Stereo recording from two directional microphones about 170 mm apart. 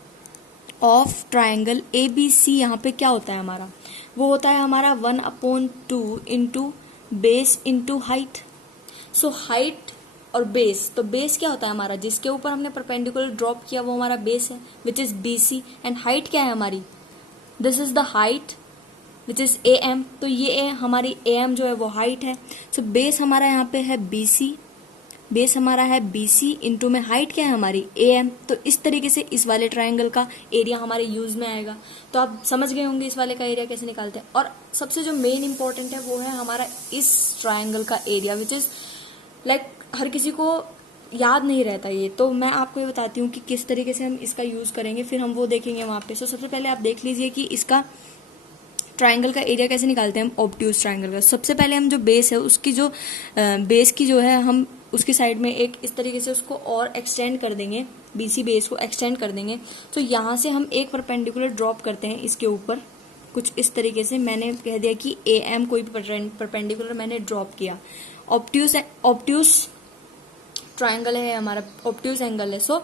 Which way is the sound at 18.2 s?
30° left (ahead or behind).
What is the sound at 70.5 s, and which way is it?
A woman's voice, 25° left (ahead or behind).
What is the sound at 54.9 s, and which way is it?
A woman's voice, 50° left (ahead or behind).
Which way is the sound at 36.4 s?
30° left (ahead or behind).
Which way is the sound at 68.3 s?
50° left (ahead or behind).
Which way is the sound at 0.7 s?
55° left (ahead or behind).